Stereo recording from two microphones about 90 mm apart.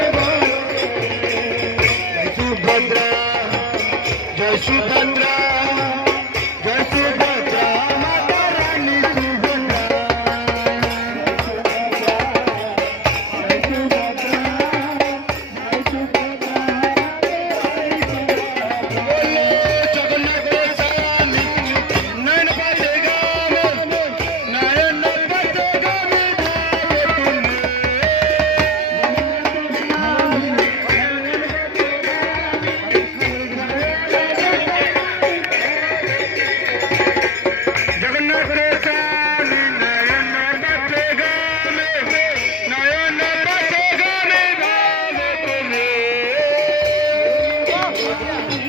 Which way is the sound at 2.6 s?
40° right (ahead or behind).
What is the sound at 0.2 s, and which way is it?
Music, 40° right (ahead or behind).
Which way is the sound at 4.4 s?
50° right (ahead or behind).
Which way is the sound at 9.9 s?
35° left (ahead or behind).